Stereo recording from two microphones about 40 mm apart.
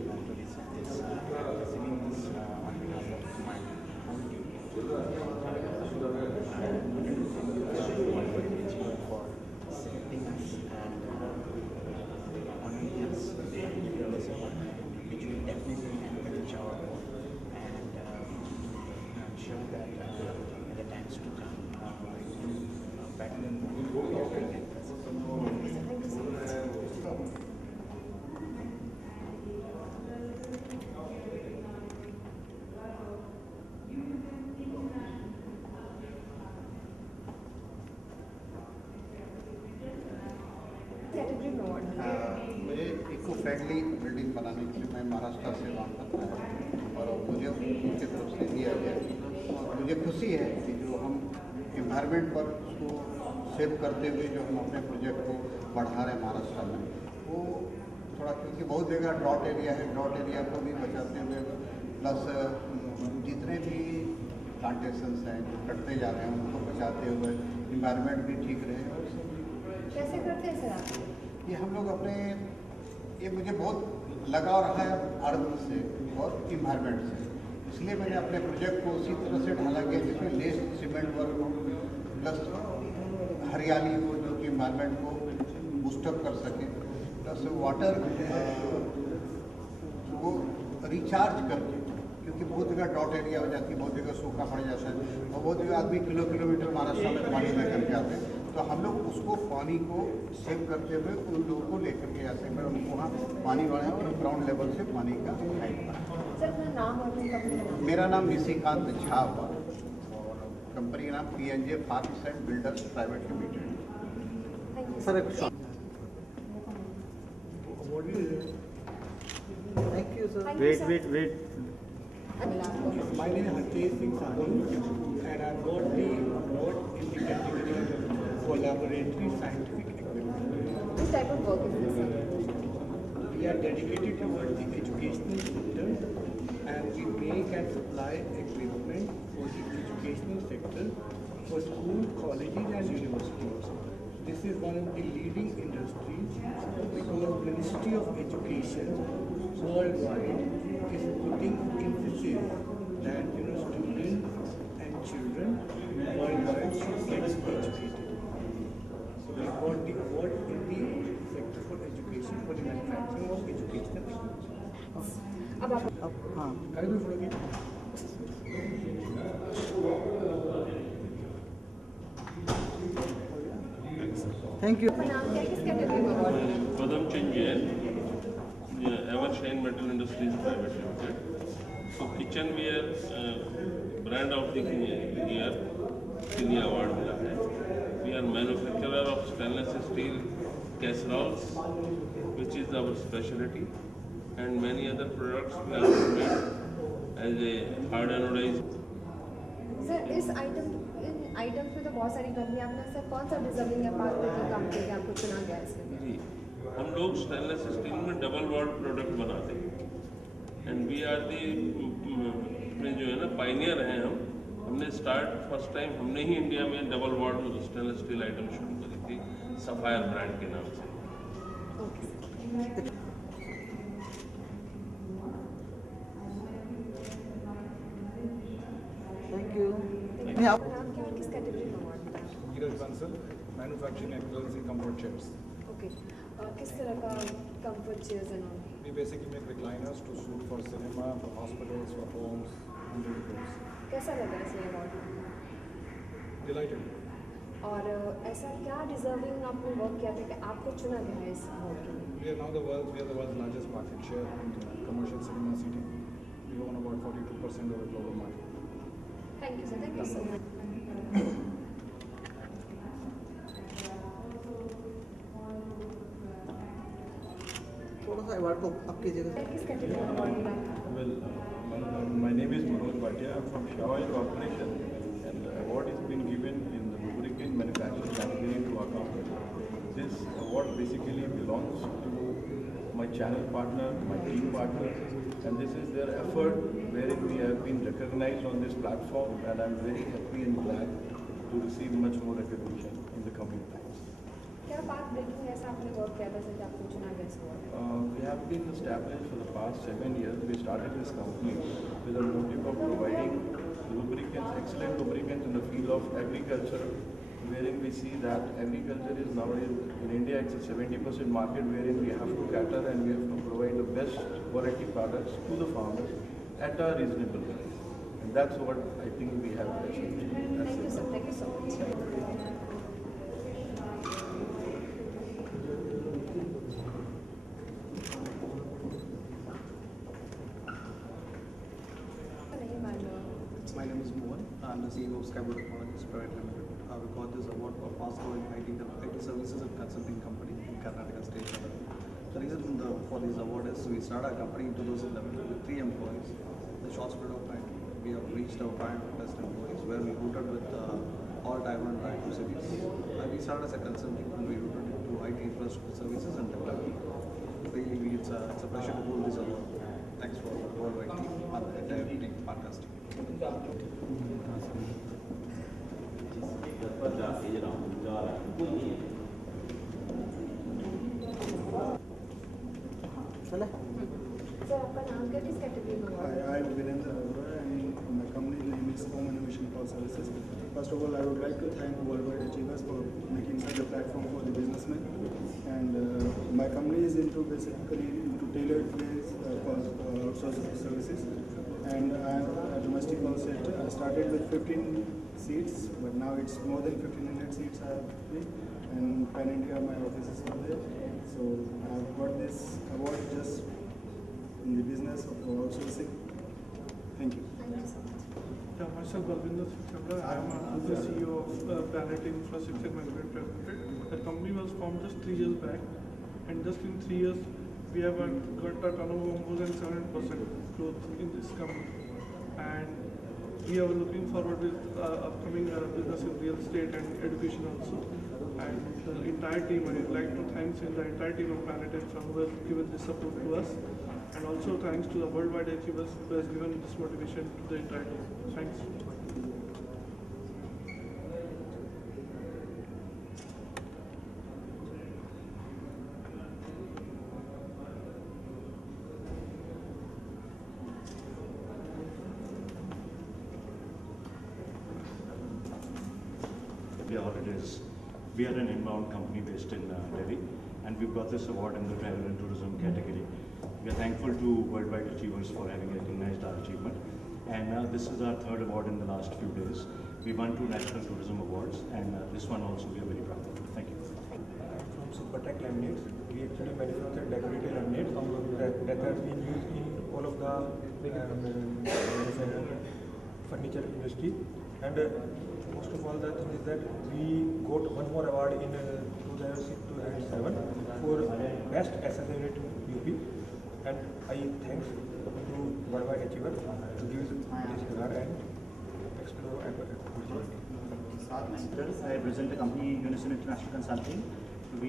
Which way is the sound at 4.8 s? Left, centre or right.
Centre.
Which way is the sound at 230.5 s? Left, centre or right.
Centre.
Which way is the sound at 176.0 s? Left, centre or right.
Centre.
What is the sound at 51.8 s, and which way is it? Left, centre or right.
A man's voice, centre.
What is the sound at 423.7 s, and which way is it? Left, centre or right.
A man's voice, centre.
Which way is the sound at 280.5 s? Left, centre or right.
Centre.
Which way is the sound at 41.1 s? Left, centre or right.
Centre.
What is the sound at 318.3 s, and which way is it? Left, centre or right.
A man's voice, centre.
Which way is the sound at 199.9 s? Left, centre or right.
Centre.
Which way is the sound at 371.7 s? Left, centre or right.
Centre.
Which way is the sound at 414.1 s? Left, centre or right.
Centre.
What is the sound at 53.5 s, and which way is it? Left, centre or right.
A man's voice, centre.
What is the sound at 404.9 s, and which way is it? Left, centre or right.
Speech, centre.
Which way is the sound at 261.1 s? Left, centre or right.
Centre.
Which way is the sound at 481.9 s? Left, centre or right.
Centre.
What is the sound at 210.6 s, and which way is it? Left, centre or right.
A man's voice, centre.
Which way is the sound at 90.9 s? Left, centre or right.
Centre.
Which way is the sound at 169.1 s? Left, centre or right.
Centre.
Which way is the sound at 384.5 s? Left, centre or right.
Centre.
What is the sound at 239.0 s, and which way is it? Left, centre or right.
A woman's voice, centre.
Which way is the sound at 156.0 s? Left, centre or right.
Centre.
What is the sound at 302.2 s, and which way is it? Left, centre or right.
A man's voice, centre.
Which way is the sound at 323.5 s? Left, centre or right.
Centre.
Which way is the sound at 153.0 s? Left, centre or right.
Centre.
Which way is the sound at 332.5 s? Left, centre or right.
Centre.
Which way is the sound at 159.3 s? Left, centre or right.
Centre.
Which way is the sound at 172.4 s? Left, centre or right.
Centre.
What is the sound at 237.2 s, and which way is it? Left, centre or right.
Speech, centre.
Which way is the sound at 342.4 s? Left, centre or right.
Centre.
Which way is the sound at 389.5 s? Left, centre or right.
Centre.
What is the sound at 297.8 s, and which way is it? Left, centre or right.
A man's voice, centre.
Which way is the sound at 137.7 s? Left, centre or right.
Centre.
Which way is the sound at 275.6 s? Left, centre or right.
Centre.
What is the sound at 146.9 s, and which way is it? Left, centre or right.
A man's voice, centre.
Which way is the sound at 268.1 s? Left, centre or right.
Centre.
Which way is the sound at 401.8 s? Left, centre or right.
Centre.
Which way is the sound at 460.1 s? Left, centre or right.
Centre.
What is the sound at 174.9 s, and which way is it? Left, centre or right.
A woman's voice, centre.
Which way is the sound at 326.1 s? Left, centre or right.
Centre.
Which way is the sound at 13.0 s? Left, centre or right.
Centre.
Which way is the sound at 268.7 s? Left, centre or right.
Centre.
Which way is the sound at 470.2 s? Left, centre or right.
Centre.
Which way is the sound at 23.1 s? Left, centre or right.
Centre.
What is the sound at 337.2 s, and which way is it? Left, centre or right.
Speech, centre.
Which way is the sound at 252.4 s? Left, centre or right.
Centre.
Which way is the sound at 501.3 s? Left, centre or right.
Centre.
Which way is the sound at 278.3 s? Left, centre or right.
Centre.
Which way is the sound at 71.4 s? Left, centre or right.
Centre.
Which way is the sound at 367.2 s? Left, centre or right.
Centre.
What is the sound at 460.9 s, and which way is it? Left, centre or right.
A man's voice, centre.